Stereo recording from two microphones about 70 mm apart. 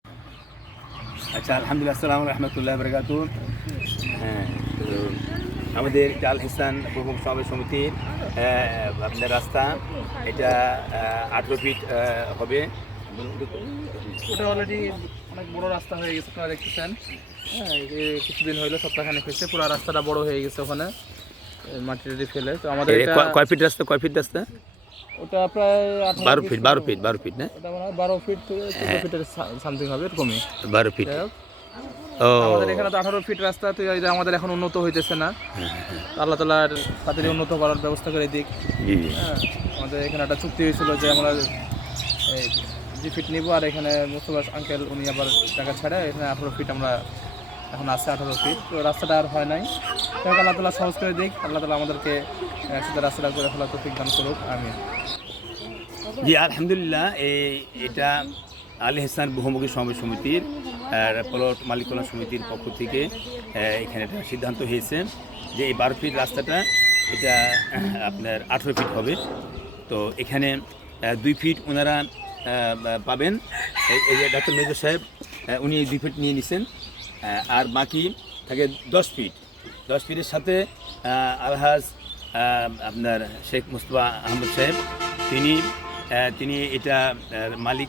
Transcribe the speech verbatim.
আচ্ছা, আলহামদুলিল্লাহ, আসসালামু আলাইকুম রহমতুল্লাহি ওয়া বারাকাতুহু। হ্যাঁ, তো আমাদের আল ইহসান প্রমুখ সমাবেশ সমিতির আপনার রাস্তা এটা আঠেরো ফিট হবে। ওটা অলরেডি অনেক বড় রাস্তা হয়ে গেছে, আপনারা দেখতেছেন। হ্যাঁ, কিছুদিন হইলো, সপ্তাহখানেক হয়েছে, পুরো রাস্তাটা বড় হয়ে গেছে ওখানে মাটি টাটি ফেলে। তো আমাদের কয় ফিট রাস্তা কয় ফিট রাস্তা ওটা প্রায় বারো ফিট বারো ফিট বারো ফিট না ওটা মানে বারো ফিট চোদ্দ ফিটের সামথিং হবে, এরকমই বারো ফিট। আমাদের এখানে তো আঠারো ফিট রাস্তা, তো এটা আমাদের এখন উন্নত হইতেছে না। আল্লাহ তাআলার তাড়াতাড়ি উন্নত করার ব্যবস্থা করে দিক। হ্যাঁ, আমাদের এখানে একটা চুক্তি হয়েছিল যে আমরা এই জি ফিট নিব, আর এখানে মুস্তফা আঙ্কেল উনি আবার টাকা ছাড়া এখানে আঠারো ফিট আমরা এখন আছে আঠারো ফিট। তো রাস্তাটা আর হয় নাই, তাই আল্লাহ তাআলা সহজ করে দিক। আল্লাহ তাআলা আমাদেরকে একসাথে রাস্তাটা করে ফেলার তৌফিক দান করুক, আমিন। জি আলহামদুলিল্লাহ, এই এটা আল ইহসান বহুমুখী সমাবেশ সমিতির প্লট মালিক কল্যাণ সমিতির পক্ষ থেকে এখানে একটা সিদ্ধান্ত হয়েছে যে এই বারো ফিট রাস্তাটা এটা আপনার আঠেরো ফিট হবে। তো এখানে দুই ফিট ওনারা পাবেন, এই যে ডাক্তার মেজর সাহেব উনি দুই ফিট নিয়ে নিছেন, আর বাকি থাকে দশ ফিট। দশ ফিটের সাথে আলহাজ আপনার শেখ মুস্তফা আহমদ সাহেব তিনি তিনি এটা মালিক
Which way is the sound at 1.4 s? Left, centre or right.
Left.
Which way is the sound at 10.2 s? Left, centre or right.
Left.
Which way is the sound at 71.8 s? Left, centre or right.
Left.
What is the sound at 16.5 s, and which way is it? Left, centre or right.
Speech, centre.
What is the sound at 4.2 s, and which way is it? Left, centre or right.
Speech, left.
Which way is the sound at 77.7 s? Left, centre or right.
Left.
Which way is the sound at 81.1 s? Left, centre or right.
Left.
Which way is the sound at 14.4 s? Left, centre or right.
Left.